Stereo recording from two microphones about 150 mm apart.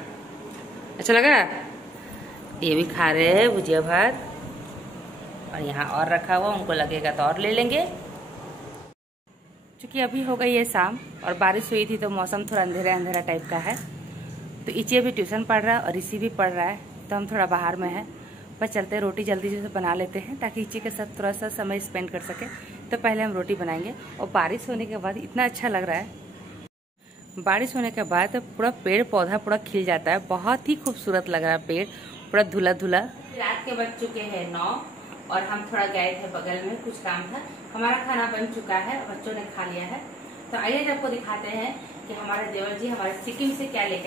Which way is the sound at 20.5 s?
10° right (ahead or behind).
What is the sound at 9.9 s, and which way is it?
A woman's voice, 15° right (ahead or behind).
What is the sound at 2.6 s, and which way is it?
Speech, 5° left (ahead or behind).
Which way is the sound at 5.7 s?
Centre (ahead or behind).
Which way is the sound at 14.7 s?
10° right (ahead or behind).